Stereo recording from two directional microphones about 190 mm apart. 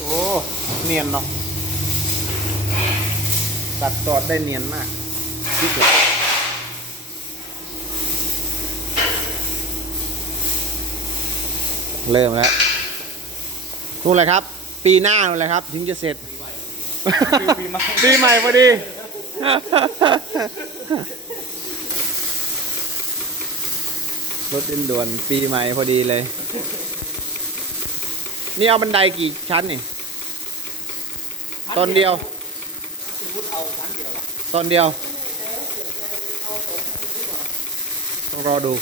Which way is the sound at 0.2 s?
Centre (ahead or behind).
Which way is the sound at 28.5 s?
30° right (ahead or behind).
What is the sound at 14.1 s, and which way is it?
Speech, 35° right (ahead or behind).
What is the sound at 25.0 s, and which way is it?
Speech, 25° right (ahead or behind).